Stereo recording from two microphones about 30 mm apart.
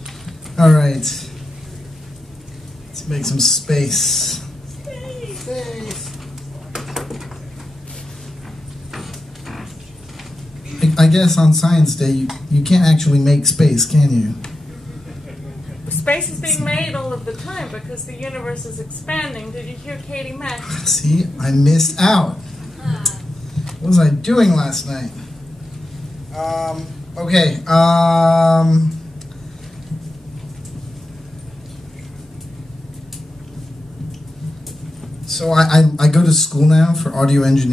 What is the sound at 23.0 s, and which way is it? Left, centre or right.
Speech, centre.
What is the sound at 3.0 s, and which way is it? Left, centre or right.
Speech, centre.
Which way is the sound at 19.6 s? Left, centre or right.
Left.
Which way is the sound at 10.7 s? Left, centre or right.
Centre.